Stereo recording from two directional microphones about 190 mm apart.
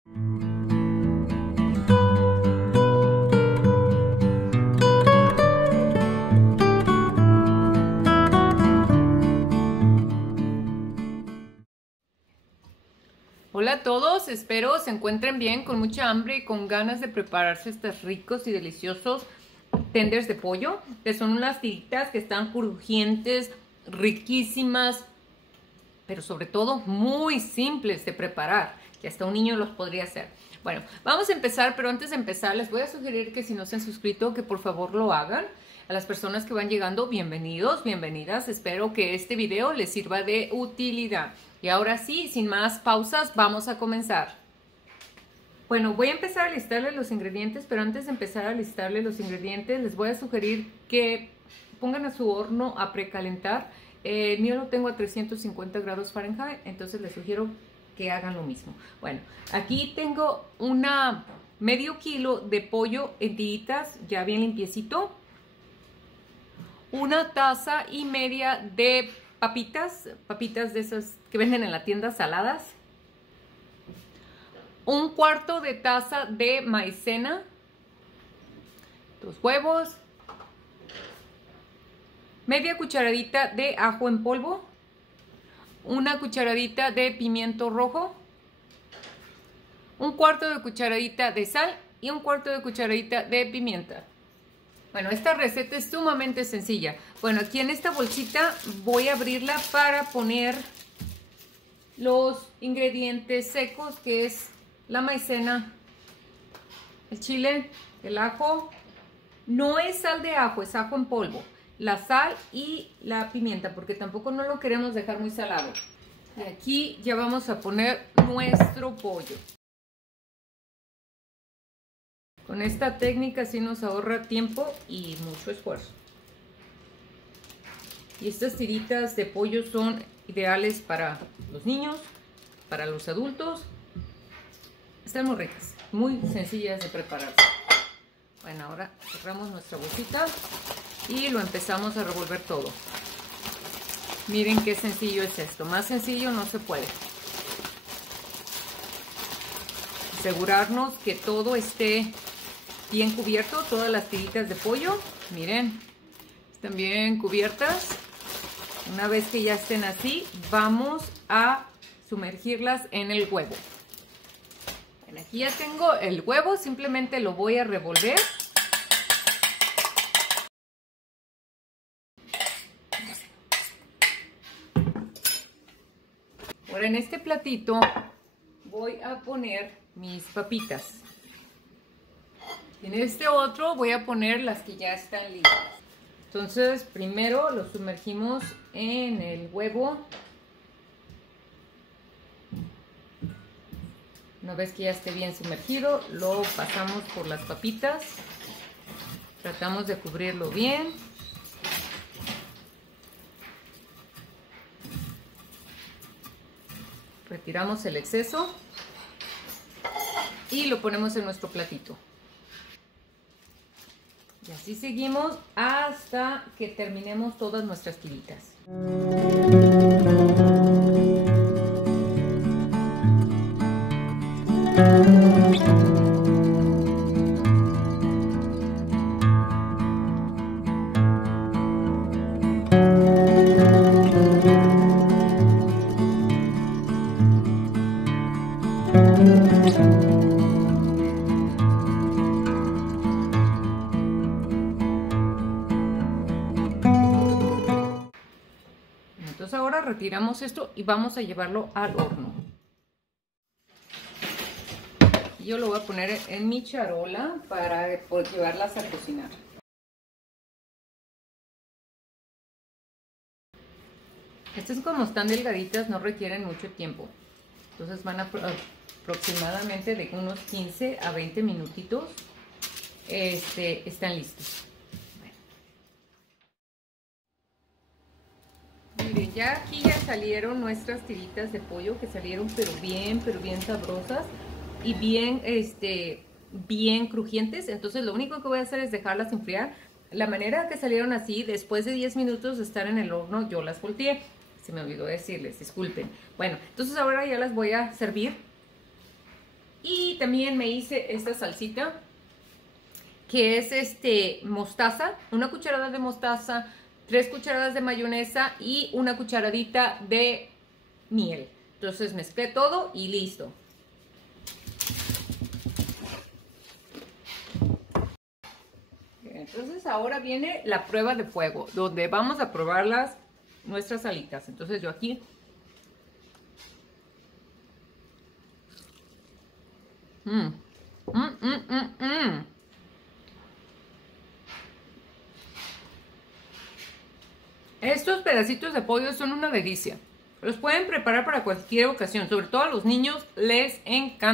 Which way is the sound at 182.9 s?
10° left (ahead or behind).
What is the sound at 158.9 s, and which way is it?
Speech, 15° left (ahead or behind).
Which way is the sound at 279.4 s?
Centre (ahead or behind).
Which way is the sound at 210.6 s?
5° right (ahead or behind).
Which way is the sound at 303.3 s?
10° right (ahead or behind).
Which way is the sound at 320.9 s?
5° right (ahead or behind).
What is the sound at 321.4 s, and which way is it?
Speech, 5° left (ahead or behind).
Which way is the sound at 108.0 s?
10° right (ahead or behind).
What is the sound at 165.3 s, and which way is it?
A woman's voice, 5° right (ahead or behind).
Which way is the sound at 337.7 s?
5° left (ahead or behind).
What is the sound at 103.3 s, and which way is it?
A woman's voice, centre (ahead or behind).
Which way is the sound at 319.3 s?
10° left (ahead or behind).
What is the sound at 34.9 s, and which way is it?
Speech, 10° right (ahead or behind).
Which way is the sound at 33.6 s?
Centre (ahead or behind).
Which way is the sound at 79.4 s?
5° right (ahead or behind).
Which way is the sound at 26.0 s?
Centre (ahead or behind).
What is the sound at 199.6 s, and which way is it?
Speech, 5° right (ahead or behind).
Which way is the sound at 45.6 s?
15° right (ahead or behind).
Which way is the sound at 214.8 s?
5° right (ahead or behind).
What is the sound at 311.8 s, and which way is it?
A woman's voice, 15° right (ahead or behind).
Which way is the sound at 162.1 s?
15° left (ahead or behind).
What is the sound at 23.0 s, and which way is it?
Speech, centre (ahead or behind).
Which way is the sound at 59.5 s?
20° right (ahead or behind).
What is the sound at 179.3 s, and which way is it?
A woman's voice, 10° left (ahead or behind).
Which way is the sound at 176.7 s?
10° left (ahead or behind).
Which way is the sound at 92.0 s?
Centre (ahead or behind).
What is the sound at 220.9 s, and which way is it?
Music, centre (ahead or behind).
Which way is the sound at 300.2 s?
5° right (ahead or behind).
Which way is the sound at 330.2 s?
Centre (ahead or behind).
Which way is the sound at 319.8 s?
15° left (ahead or behind).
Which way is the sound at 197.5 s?
5° right (ahead or behind).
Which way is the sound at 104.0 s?
15° right (ahead or behind).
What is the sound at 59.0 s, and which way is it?
Speech, 5° right (ahead or behind).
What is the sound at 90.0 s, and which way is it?
Speech, centre (ahead or behind).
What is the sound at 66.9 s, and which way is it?
Speech, 5° right (ahead or behind).